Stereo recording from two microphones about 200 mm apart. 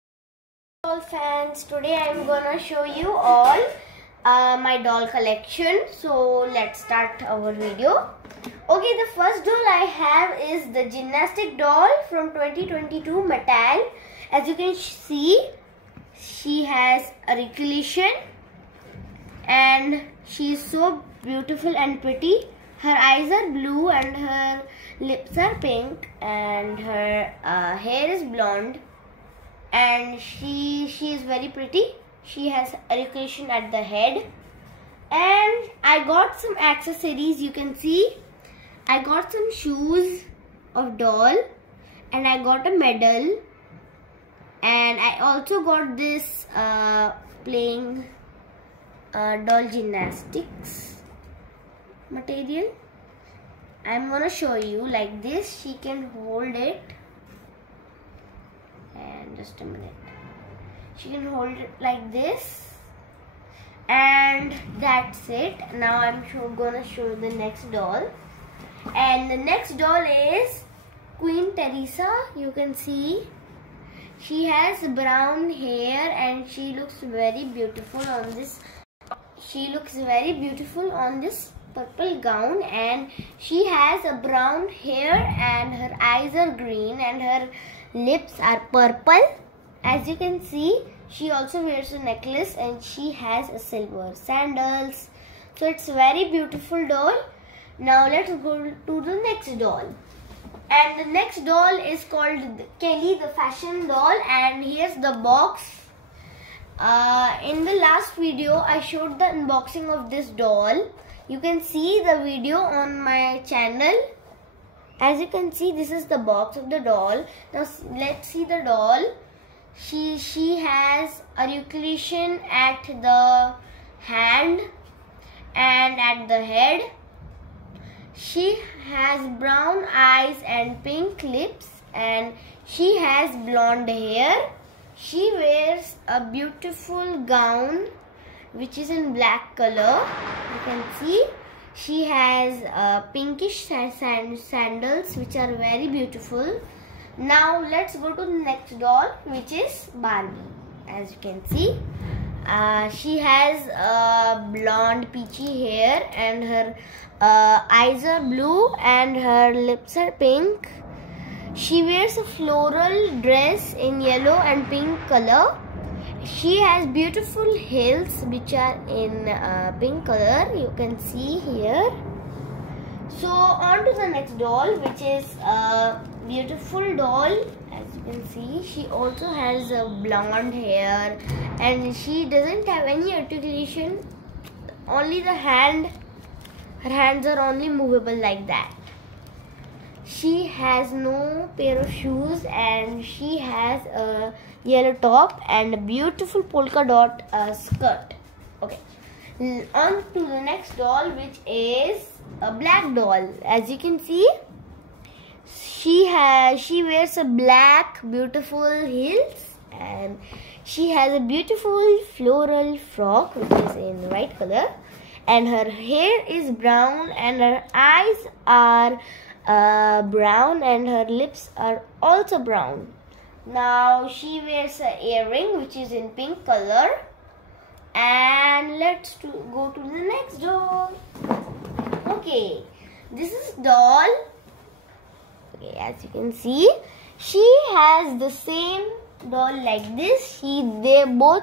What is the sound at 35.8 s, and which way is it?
A woman's voice, 30° right (ahead or behind).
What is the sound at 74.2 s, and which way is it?
A woman's voice, 40° right (ahead or behind).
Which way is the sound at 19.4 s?
45° right (ahead or behind).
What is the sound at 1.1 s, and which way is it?
A child's voice, 35° right (ahead or behind).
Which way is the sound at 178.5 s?
40° right (ahead or behind).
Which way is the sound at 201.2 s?
40° right (ahead or behind).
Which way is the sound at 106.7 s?
35° right (ahead or behind).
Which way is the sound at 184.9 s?
45° right (ahead or behind).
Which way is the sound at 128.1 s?
45° right (ahead or behind).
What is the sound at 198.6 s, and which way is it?
A woman's voice, 40° right (ahead or behind).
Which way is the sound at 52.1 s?
50° right (ahead or behind).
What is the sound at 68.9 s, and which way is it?
A woman's voice, 45° right (ahead or behind).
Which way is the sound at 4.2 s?
40° right (ahead or behind).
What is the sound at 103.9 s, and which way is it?
A woman's voice, 50° right (ahead or behind).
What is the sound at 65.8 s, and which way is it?
Female singing, 45° right (ahead or behind).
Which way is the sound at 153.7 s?
45° right (ahead or behind).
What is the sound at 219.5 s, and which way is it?
A woman's voice, 40° right (ahead or behind).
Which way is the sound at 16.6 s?
40° right (ahead or behind).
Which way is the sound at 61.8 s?
40° right (ahead or behind).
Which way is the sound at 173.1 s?
40° right (ahead or behind).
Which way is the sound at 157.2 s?
40° right (ahead or behind).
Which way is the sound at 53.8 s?
50° right (ahead or behind).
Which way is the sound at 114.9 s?
35° right (ahead or behind).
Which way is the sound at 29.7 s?
35° right (ahead or behind).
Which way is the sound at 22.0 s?
35° right (ahead or behind).